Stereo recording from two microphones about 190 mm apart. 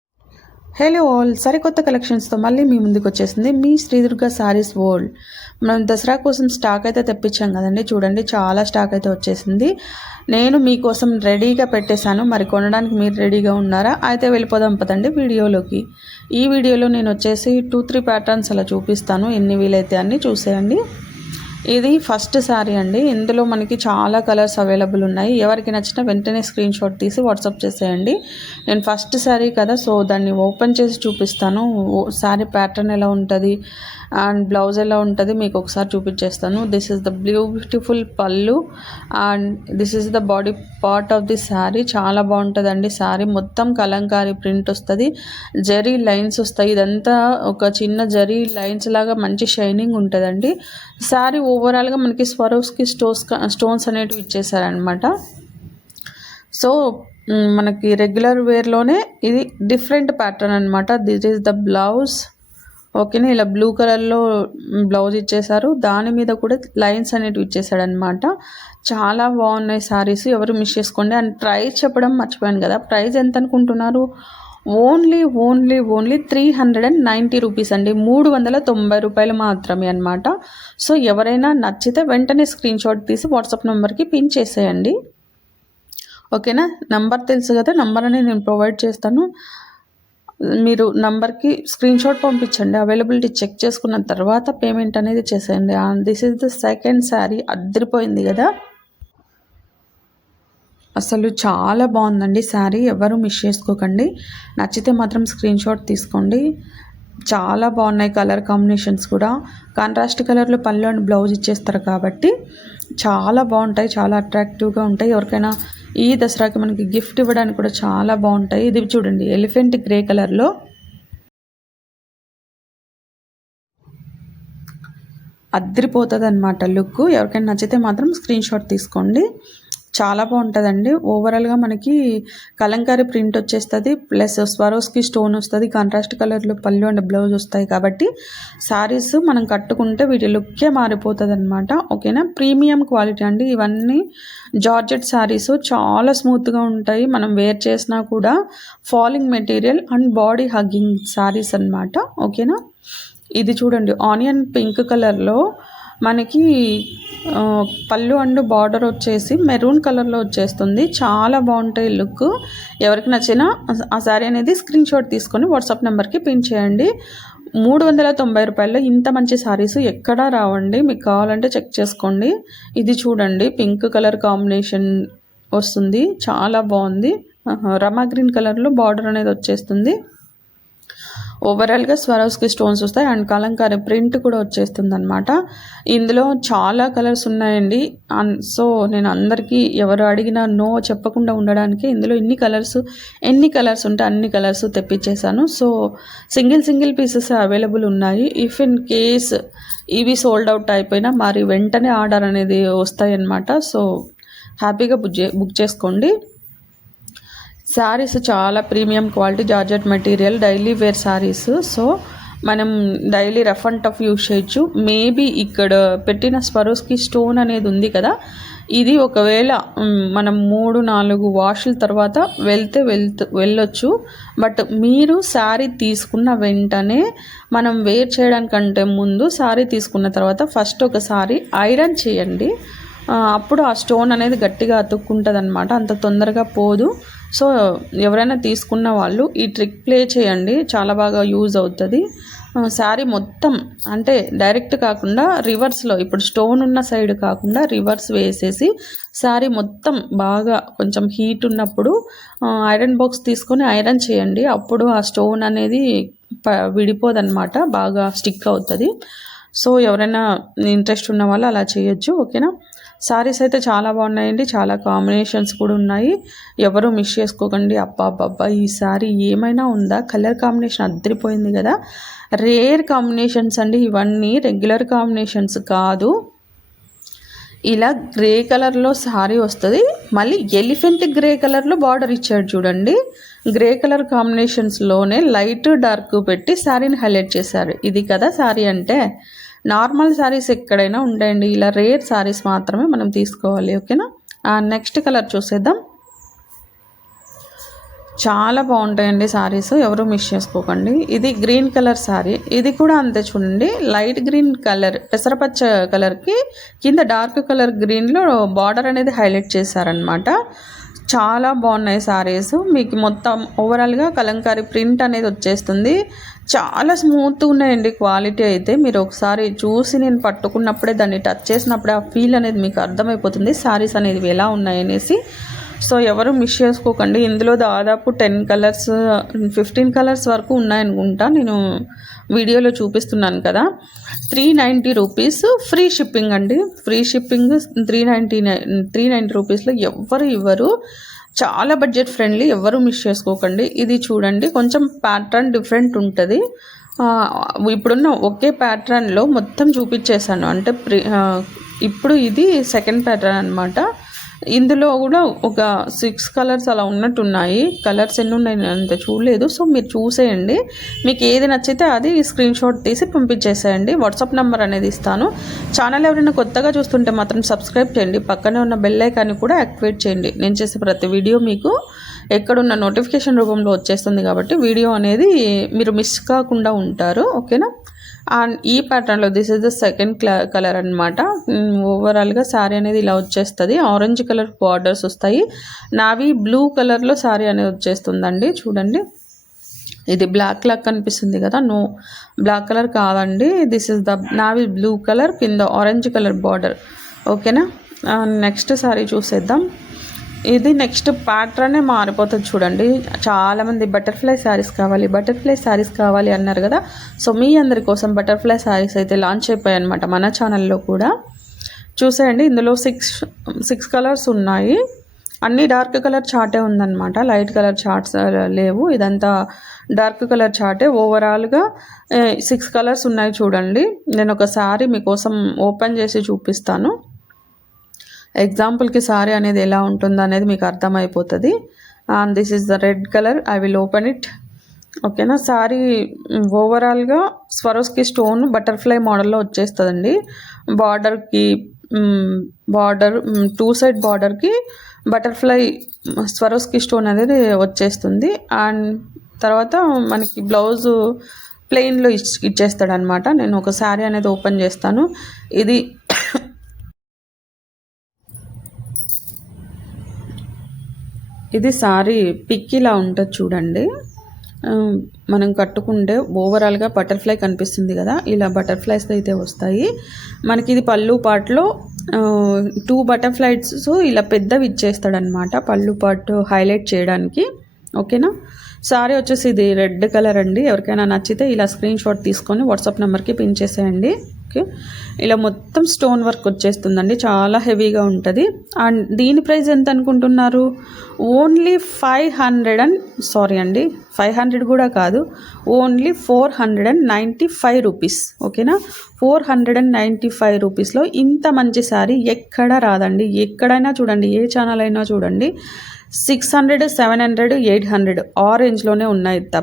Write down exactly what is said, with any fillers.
Hello all, సరికొత్త కలెక్షన్స్తో మళ్ళీ మీ ముందుకు వచ్చేసింది మీ శ్రీదుర్గ సారీస్ వరల్డ్. మనం దసరా కోసం స్టాక్ అయితే తెప్పించాం కదండి, చూడండి చాలా స్టాక్ అయితే వచ్చేసింది. నేను మీకోసం రెడీగా పెట్టేశాను, మరి కొనడానికి మీరు రెడీగా ఉన్నారా? అయితే వెళ్ళిపోదాం పదండి వీడియోలోకి. ఈ వీడియోలో నేను వచ్చేసి టూ త్రీ ప్యాటర్న్స్ అలా చూపిస్తాను, ఎన్ని వీలైతే అన్ని చూసేయండి. ఇది ఫస్ట్ శారీ అండి, ఇందులో మనకి చాలా కలర్స్ అవైలబుల్ ఉన్నాయి. ఎవరికి నచ్చినా వెంటనే స్క్రీన్ షాట్ తీసి వాట్సాప్ చేసేయండి. నేను ఫస్ట్ శారీ కదా, సో దాన్ని ఓపెన్ చేసి చూపిస్తాను. శారీ ప్యాటర్న్ ఎలా ఉంటుంది అండ్ బ్లౌజ్ ఎలా ఉంటుంది మీకు ఒకసారి చూపించేస్తాను. దిస్ ఈస్ ద బ్యూటిఫుల్ పళ్ళు and this is the body part of the sari. చాలా బాగుంటుందండి శారీ, మొత్తం కలంకారీ ప్రింట్ వస్తుంది, జరీ లైన్స్ వస్తాయి. ఇదంతా ఒక చిన్న జరీ లైన్స్ లాగా మంచి షైనింగ్ ఉంటుందండి. శారీ ఓవరాల్గా మనకి స్వరోస్కి స్టోన్స్ స్టోన్స్ అనేటివి ఇచ్చేసారనమాట. సో మనకి రెగ్యులర్ వేర్లోనే ఇది డిఫరెంట్ ప్యాటర్న్ అనమాట. This is the blouse. ఓకేనా, ఇలా బ్లూ కలర్లో బ్లౌజ్ ఇచ్చేసారు, దాని మీద కూడా లైన్స్ అనేటివి ఇచ్చేసాడనమాట. చాలా బాగున్నాయి శారీస్, ఎవరు మిస్ చేసుకోండి. అండ్ ప్రైస్ చెప్పడం మర్చిపోయాను కదా, ప్రైస్ ఎంత అనుకుంటున్నారు? Only only only three hundred and ninety rupees అండి, మూడు వందల తొంభై రూపాయలు మాత్రమే అనమాట. సో ఎవరైనా నచ్చితే వెంటనే స్క్రీన్ షాట్ తీసి వాట్సాప్ నెంబర్కి పిన్ చేసేయండి. ఓకేనా, నంబర్ తెలుసు కదా, నంబర్ అనేది నేను ప్రొవైడ్ చేస్తాను. మీరు నంబర్కి స్క్రీన్ షాట్ పంపించండి, అవైలబిలిటీ చెక్ చేసుకున్న తర్వాత పేమెంట్ అనేది చేసేయండి. And this is the second sari. అద్దరిపోయింది కదా, అసలు చాలా బాగుందండి శారీ, ఎవరు మిస్ చేసుకోకండి. నచ్చితే మాత్రం స్క్రీన్ షాట్ తీసుకోండి. చాలా బాగున్నాయి కలర్ కాంబినేషన్స్ కూడా. కాంట్రాస్ట్ కలర్లో పళ్ళు అండ్ బ్లౌజ్ ఇచ్చేస్తారు కాబట్టి చాలా బాగుంటాయి, చాలా అట్రాక్టివ్గా ఉంటాయి. ఎవరికైనా ఈ దసరాకి మనకి గిఫ్ట్ ఇవ్వడానికి కూడా చాలా బాగుంటాయి. ఇది చూడండి, ఎలిఫెంట్ గ్రే కలర్లో అద్దరిపోతుంది అనమాట లుక్. ఎవరికైనా నచ్చితే మాత్రం స్క్రీన్ షాట్ తీసుకోండి, చాలా బాగుంటుందండి. ఓవరాల్గా మనకి కలంకారీ ప్రింట్ వచ్చేస్తుంది, ప్లస్ స్వరోస్కి స్టోన్ వస్తుంది, కాంట్రాస్ట్ కలర్లో పళ్ళు అండ్ బ్లౌజ్ వస్తాయి కాబట్టి శారీస్ మనం కట్టుకుంటే వీటి లుక్కే మారిపోతుంది అనమాట. ఓకేనా, ప్రీమియం క్వాలిటీ అండి ఇవన్నీ. జార్జెట్ శారీస్ చాలా స్మూత్గా ఉంటాయి, మనం వేర్ చేసినా కూడా falling material and body hugging saris అనమాట. ఓకేనా, ఇది చూడండి ఆనియన్ పింక్ కలర్లో మనకి పళ్ళు అండ్ బార్డర్ వచ్చేసి మెరూన్ కలర్లో వచ్చేస్తుంది. చాలా బాగుంటాయి లుక్. ఎవరికి నచ్చినా ఆ శారీ అనేది స్క్రీన్ షాట్ తీసుకొని వాట్సాప్ నెంబర్కి పిన్ చేయండి. మూడు వందల తొంభై రూపాయల్లో ఇంత మంచి శారీస్ ఎక్కడా రావండి, మీకు కావాలంటే చెక్ చేసుకోండి. ఇది చూడండి పింక్ కలర్ కాంబినేషన్ వస్తుంది, చాలా బాగుంది. రమా గ్రీన్ కలర్లో బార్డర్ అనేది వచ్చేస్తుంది. ఓవరాల్గా స్వరోస్కి స్టోన్స్ వస్తాయి అండ్ కలంకారీ ప్రింట్ కూడా వచ్చేస్తుంది అనమాట. ఇందులో చాలా కలర్స్ ఉన్నాయండి. సో నేను అందరికీ ఎవరు అడిగినా నో చెప్పకుండా ఉండడానికి ఇందులో ఇన్ని కలర్స్ ఎన్ని కలర్స్ ఉంటే అన్ని colours తెప్పించేశాను. So single single pieces available ఉన్నాయి. ఇఫ్ ఇన్ కేస్ ఇవి సోల్డ్ అవుట్ అయిపోయినా మరి వెంటనే ఆర్డర్ అనేది వస్తాయి అన్నమాట. సో హ్యాపీగా బుక్ చే బుక్ చేసుకోండి. శారీస్ చాలా premium quality georgette material, daily wear saris. So మనం daily rough and tough use చేయొచ్చు. మేబీ ఇక్కడ పెట్టిన స్వరోస్కి స్టోన్ అనేది ఉంది కదా, ఇది ఒకవేళ మనం మూడు నాలుగు వాష్ల తర్వాత వెళ్తే వెళ్తూ వెళ్ళొచ్చు. బట్ మీరు శారీ తీసుకున్న వెంటనే మనం వేర్ చేయడానికంటే ముందు శారీ తీసుకున్న తర్వాత ఫస్ట్ ఒకసారి ఐరన్ చేయండి, అప్పుడు ఆ స్టోన్ అనేది గట్టిగా అతుక్కుంటుంది అనమాట, అంత తొందరగా పోదు. సో ఎవరైనా తీసుకున్న వాళ్ళు ఈ ట్రిక్ ప్లే చేయండి, చాలా బాగా యూజ్ అవుతుంది. శారీ మొత్తం అంటే డైరెక్ట్ కాకుండా రివర్స్లో, ఇప్పుడు స్టోన్ ఉన్న సైడ్ కాకుండా రివర్స్ వేసేసి శారీ మొత్తం బాగా కొంచెం హీట్ ఉన్నప్పుడు ఐరన్ బాక్స్ తీసుకొని ఐరన్ చేయండి, అప్పుడు ఆ స్టోన్ అనేది విడిపోదన్నమాట, బాగా స్టిక్ అవుతుంది. సో ఎవరైనా ఇంట్రెస్ట్ ఉన్న వాళ్ళు అలా చేయొచ్చు. ఓకేనా, శారీస్ అయితే చాలా బాగున్నాయండి, చాలా కాంబినేషన్స్ కూడా ఉన్నాయి, ఎవరు మిస్ చేసుకోకండి. అబ్బా అబ్బా ఈ శారీ ఏమైనా ఉందా, కలర్ కాంబినేషన్ అద్దరిపోయింది కదా. రేర్ కాంబినేషన్స్ అండి ఇవన్నీ, రెగ్యులర్ కాంబినేషన్స్ కాదు. ఇలా గ్రే కలర్లో సారీ వస్తుంది, మళ్ళీ ఎలిఫెంట్ గ్రే కలర్లో బార్డర్ ఇచ్చాడు చూడండి. గ్రే కలర్ కాంబినేషన్స్లోనే లైట్ డార్క్ పెట్టి శారీని హైలైట్ చేశారు. ఇది కదా శారీ అంటే. నార్మల్ శారీస్ ఎక్కడైనా ఉంటాయండి, ఇలా రేర్ శారీస్ మాత్రమే మనం తీసుకోవాలి. ఓకేనా. నెక్స్ట్ కలర్ చూసేద్దాం. చాలా బాగుంటాయండి శారీస్, ఎవరు మిస్ చేసుకోకండి. ఇది గ్రీన్ కలర్ శారీ, ఇది కూడా అంతే చూడండి. లైట్ గ్రీన్ కలర్ పెసరపచ్చ కలర్కి కింద డార్క్ కలర్ గ్రీన్లో బార్డర్ అనేది హైలైట్ చేశారనమాట. చాలా బాగున్నాయి శారీస్. మీకు మొత్తం ఓవరాల్గా కలంకారీ ప్రింట్ అనేది వచ్చేస్తుంది. చాలా స్మూత్గా ఉన్నాయండి క్వాలిటీ అయితే. మీరు ఒకసారి చూసి నేను పట్టుకున్నప్పుడే దాన్ని టచ్ చేసినప్పుడే ఆ ఫీల్ అనేది మీకు అర్థమైపోతుంది శారీస్ అనేది ఎలా ఉన్నాయనేసి. సో ఎవరు మిస్ చేసుకోకండి. ఇందులో దాదాపు టెన్ కలర్స్ ఫిఫ్టీన్ కలర్స్ వరకు ఉన్నాయనుకుంటా, నేను వీడియోలో చూపిస్తున్నాను కదా. Three ninety rupees free shipping అండి. Free shipping three ninety nine three ninety రూపీస్లో ఎవ్వరు ఇవ్వరు. చాలా బడ్జెట్ ఫ్రెండ్లీ, ఎవరు మిస్ చేసుకోకండి. ఇది చూడండి, కొంచెం ప్యాటర్న్ డిఫరెంట్ ఉంటుంది. ఇప్పుడున్న ఒకే ప్యాటర్న్లో మొత్తం చూపించేశాను, అంటే ఇప్పుడు ఇది సెకండ్ ప్యాటర్న్ అనమాట. ఇందులో కూడా ఒక సిక్స్ కలర్స్ అలా ఉన్నట్టున్నాయి. కలర్స్ ఎన్ని ఉన్నాయి అంత చూడలేదు. సో మీరు చూసేయండి, మీకు ఏది నచ్చితే అది స్క్రీన్ షాట్ తీసి పంపించేసేయండి. వాట్సాప్ నెంబర్ అనేది ఇస్తాను. ఛానల్ ఎవరైనా కొత్తగా చూస్తుంటే మాత్రం సబ్స్క్రైబ్ చేయండి, పక్కనే ఉన్న బెల్ ఐకాన్ని కూడా యాక్టివేట్ చేయండి. నేను చేసే ప్రతి వీడియో మీకు ఎక్కడున్న నోటిఫికేషన్ రూపంలో వచ్చేస్తుంది, కాబట్టి వీడియో అనేది మీరు మిస్ కాకుండా ఉంటారు. ఓకేనా. అండ్ ఈ ప్యాటర్న్లో this is the second colour అనమాట. ఓవరాల్గా శారీ అనేది ఇలా వచ్చేస్తుంది. ఆరెంజ్ కలర్ బార్డర్స్ వస్తాయి. నావీ బ్లూ కలర్లో శారీ అనేది వచ్చేస్తుందండి. చూడండి, ఇది బ్లాక్ లాక్ కనిపిస్తుంది కదా, నో బ్లాక్ కలర్ కాదండి. This is the navy blue colour, కింద ఆరెంజ్ కలర్ బార్డర్. ఓకేనా. నెక్స్ట్ శారీ చూసేద్దాం. ఇది నెక్స్ట్ ప్యాటర్నే మారిపోతుంది చూడండి. చాలామంది బటర్ఫ్లై శారీస్ కావాలి బటర్ఫ్లై శారీస్ కావాలి అన్నారు కదా. సో మీ అందరి కోసం బటర్ఫ్లై శారీస్ అయితే లాంచ్ అయిపోయాయి అనమాట మన ఛానల్లో కూడా. చూసేయండి, ఇందులో సిక్స్ సిక్స్ కలర్స్ ఉన్నాయి. అన్ని డార్క్ కలర్ చార్టే ఉందన్నమాట, లైట్ కలర్ చార్ట్స్ లేవు. ఇదంతా డార్క్ కలర్ చార్టే. ఓవరాల్గా సిక్స్ కలర్స్ ఉన్నాయి చూడండి. నేను ఒక శారీ మీకోసం ఓపెన్ చేసి చూపిస్తాను. ఎగ్జాంపుల్కి సారీ అనేది ఎలా ఉంటుందో అనేది మీకు అర్థమైపోతుంది. And this is the red colour. I will open it. ఓకేనా. సారీ ఓవరాల్గా స్వరోస్కి స్టోన్ బటర్ఫ్లై మోడల్లో వచ్చేస్తుందండి. బార్డర్కి బార్డర్ టూ సైడ్ బార్డర్కి బటర్ఫ్లై స్వరోస్కి స్టోన్ అనేది వచ్చేస్తుంది. అండ్ తర్వాత మనకి బ్లౌజు ప్లెయిన్లో ఇచ్ ఇచ్చేస్తాడనమాట. నేను ఒక శారీ అనేది ఓపెన్ చేస్తాను. ఇది ఇది సారీ పిక్ ఇలా ఉంటుంది చూడండి. మనం కట్టుకుంటే ఓవరాల్గా బటర్ఫ్లై కనిపిస్తుంది కదా, ఇలా బటర్ఫ్లైస్ అయితే వస్తాయి మనకి. ఇది పళ్ళు పార్ట్లో టూ బటర్ఫ్లైస్ ఇలా పెద్దవి ఇచ్చేస్తాడనమాట పళ్ళు పార్ట్ హైలైట్ చేయడానికి. ఓకేనా. సారీ వచ్చేసి ఇది రెడ్ కలర్ అండి. ఎవరికైనా నచ్చితే ఇలా స్క్రీన్ షాట్ తీసుకొని వాట్సాప్ నెంబర్కి పిన్ చేసేయండి. ఓకే. ఇలా మొత్తం స్టోన్ వర్క్ వచ్చేస్తుందండి, చాలా హెవీగా ఉంటుంది. అండ్ దీని ప్రైస్ ఎంత అనుకుంటున్నారు? Only five hundred and sorry అండి ఫైవ్ హండ్రెడ్ కూడా కాదు, only four hundred and ninety five rupees. ఓకేనా. Four hundred and ninety five రూపీస్లో ఇంత మంచి శారీ ఎక్కడ రాదండి. ఎక్కడైనా చూడండి, ఏ ఛానల్ అయినా చూడండి, six hundred seven hundred eight hundred ఆ రేంజ్లోనే ఉన్నాయి.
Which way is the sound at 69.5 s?
5° left (ahead or behind).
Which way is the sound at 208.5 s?
5° left (ahead or behind).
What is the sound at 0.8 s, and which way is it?
Speech, 5° left (ahead or behind).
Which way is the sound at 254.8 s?
5° left (ahead or behind).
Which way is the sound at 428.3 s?
5° left (ahead or behind).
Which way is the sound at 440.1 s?
Centre (ahead or behind).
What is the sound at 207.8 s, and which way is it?
A woman's voice, 10° left (ahead or behind).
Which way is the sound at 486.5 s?
Centre (ahead or behind).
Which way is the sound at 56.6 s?
5° left (ahead or behind).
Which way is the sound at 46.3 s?
5° left (ahead or behind).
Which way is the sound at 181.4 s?
5° left (ahead or behind).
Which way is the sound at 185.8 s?
Centre (ahead or behind).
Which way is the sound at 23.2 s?
Centre (ahead or behind).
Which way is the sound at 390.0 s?
Centre (ahead or behind).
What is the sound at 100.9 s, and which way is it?
Speech, centre (ahead or behind).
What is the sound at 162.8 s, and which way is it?
Speech, 5° left (ahead or behind).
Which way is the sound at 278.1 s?
5° left (ahead or behind).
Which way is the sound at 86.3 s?
5° left (ahead or behind).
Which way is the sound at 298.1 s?
5° left (ahead or behind).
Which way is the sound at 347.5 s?
5° left (ahead or behind).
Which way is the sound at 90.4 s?
5° left (ahead or behind).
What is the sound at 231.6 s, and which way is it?
Speech, 5° left (ahead or behind).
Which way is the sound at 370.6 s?
Centre (ahead or behind).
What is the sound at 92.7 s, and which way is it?
Speech, 5° left (ahead or behind).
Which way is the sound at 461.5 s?
10° left (ahead or behind).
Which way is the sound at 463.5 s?
Centre (ahead or behind).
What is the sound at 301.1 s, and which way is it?
A woman's voice, 5° left (ahead or behind).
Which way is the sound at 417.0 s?
Centre (ahead or behind).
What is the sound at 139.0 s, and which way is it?
A woman's voice, 5° left (ahead or behind).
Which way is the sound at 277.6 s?
5° left (ahead or behind).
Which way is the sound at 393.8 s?
Centre (ahead or behind).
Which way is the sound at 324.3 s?
5° left (ahead or behind).